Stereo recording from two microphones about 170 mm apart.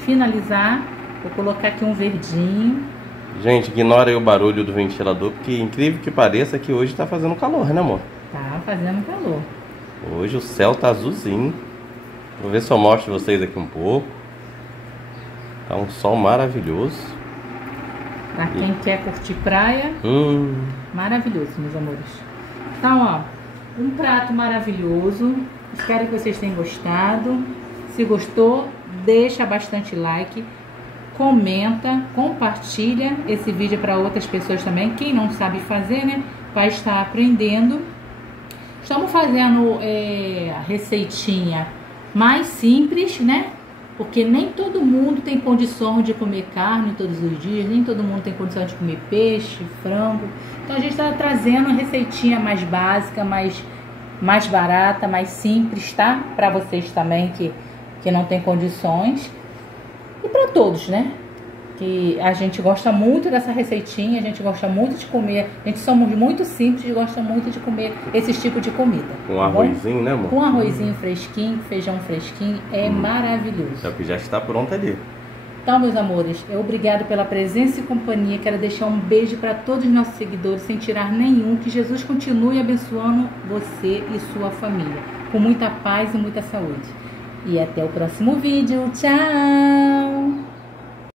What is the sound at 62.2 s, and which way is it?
A woman's voice, 40° right (ahead or behind).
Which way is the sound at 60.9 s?
30° right (ahead or behind).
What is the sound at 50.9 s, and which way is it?
A woman's voice, 15° right (ahead or behind).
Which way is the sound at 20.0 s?
5° right (ahead or behind).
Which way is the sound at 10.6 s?
5° left (ahead or behind).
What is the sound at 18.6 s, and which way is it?
A woman's voice, 20° right (ahead or behind).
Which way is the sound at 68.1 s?
40° right (ahead or behind).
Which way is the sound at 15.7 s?
Centre (ahead or behind).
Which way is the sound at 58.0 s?
25° right (ahead or behind).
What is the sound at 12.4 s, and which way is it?
Speech, centre (ahead or behind).